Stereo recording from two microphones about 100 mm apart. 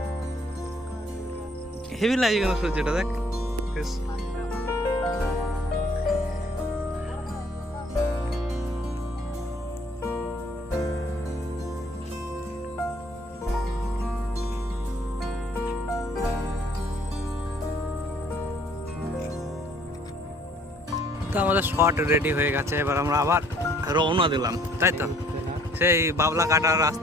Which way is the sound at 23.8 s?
45° right (ahead or behind).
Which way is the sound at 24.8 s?
25° right (ahead or behind).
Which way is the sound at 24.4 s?
40° right (ahead or behind).